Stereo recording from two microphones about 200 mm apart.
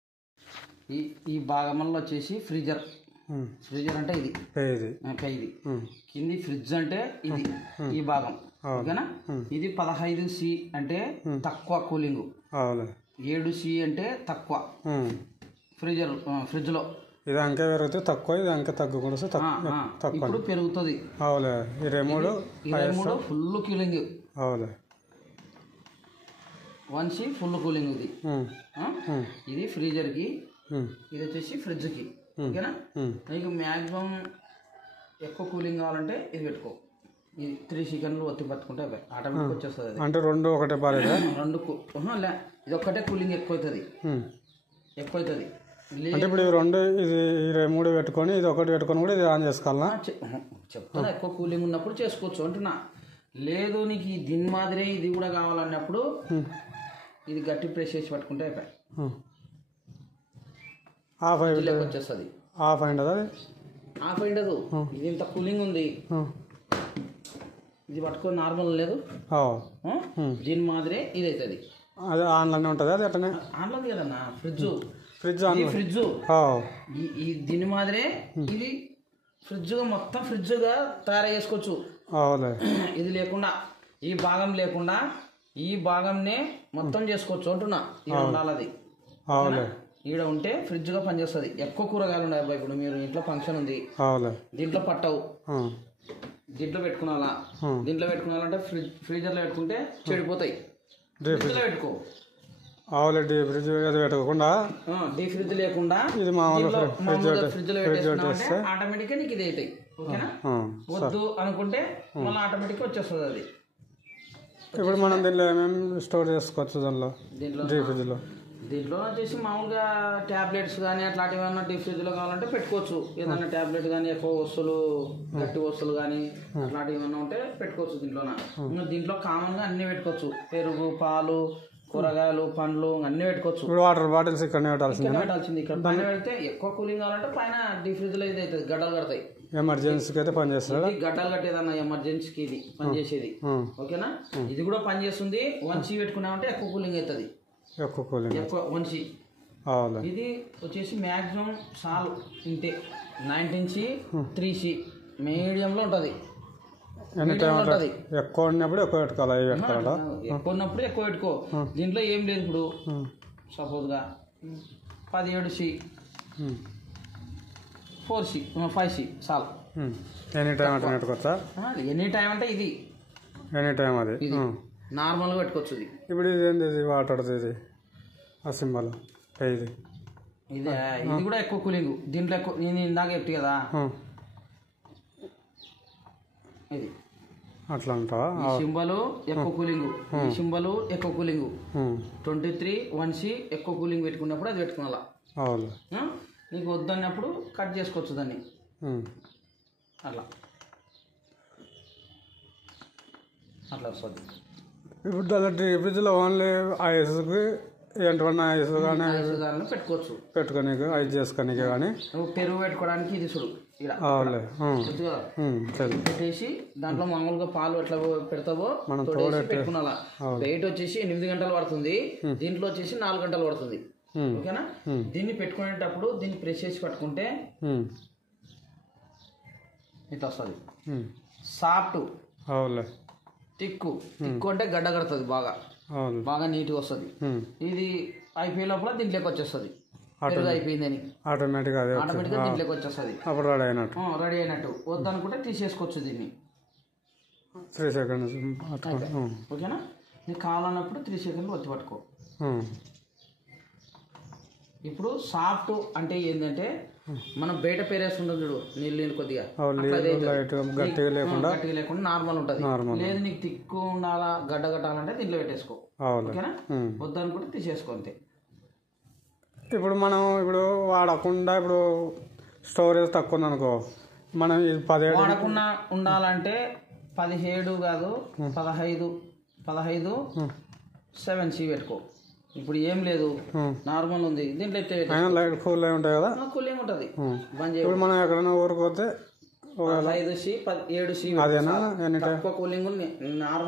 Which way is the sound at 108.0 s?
15° left (ahead or behind).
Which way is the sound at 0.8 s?
20° left (ahead or behind).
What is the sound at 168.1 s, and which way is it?
Speech, 20° left (ahead or behind).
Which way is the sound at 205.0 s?
10° left (ahead or behind).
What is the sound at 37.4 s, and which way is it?
Speech, 20° left (ahead or behind).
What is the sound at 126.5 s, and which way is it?
Speech, 20° left (ahead or behind).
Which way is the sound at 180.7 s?
20° left (ahead or behind).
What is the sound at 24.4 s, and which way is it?
Speech, 15° left (ahead or behind).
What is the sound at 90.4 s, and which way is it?
Speech, 20° left (ahead or behind).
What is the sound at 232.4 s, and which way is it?
A man's voice, 5° left (ahead or behind).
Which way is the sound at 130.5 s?
30° left (ahead or behind).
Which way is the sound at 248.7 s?
15° left (ahead or behind).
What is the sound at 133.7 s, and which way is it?
Speech, 10° left (ahead or behind).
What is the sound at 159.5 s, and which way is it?
Speech, 35° left (ahead or behind).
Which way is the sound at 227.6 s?
25° left (ahead or behind).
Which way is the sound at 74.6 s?
15° left (ahead or behind).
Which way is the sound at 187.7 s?
15° left (ahead or behind).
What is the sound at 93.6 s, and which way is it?
A man's voice, 15° left (ahead or behind).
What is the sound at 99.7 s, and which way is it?
Speech, 25° left (ahead or behind).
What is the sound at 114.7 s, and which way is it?
Speech, 20° left (ahead or behind).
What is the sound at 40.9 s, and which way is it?
Speech, 25° left (ahead or behind).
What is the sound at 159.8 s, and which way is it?
Speech, 20° left (ahead or behind).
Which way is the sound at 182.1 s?
20° left (ahead or behind).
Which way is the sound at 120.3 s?
20° left (ahead or behind).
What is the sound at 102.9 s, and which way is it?
A man's voice, 15° left (ahead or behind).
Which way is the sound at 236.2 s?
20° left (ahead or behind).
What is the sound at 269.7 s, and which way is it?
Speech, 15° left (ahead or behind).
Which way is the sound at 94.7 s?
30° left (ahead or behind).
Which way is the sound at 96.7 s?
30° left (ahead or behind).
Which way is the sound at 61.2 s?
20° left (ahead or behind).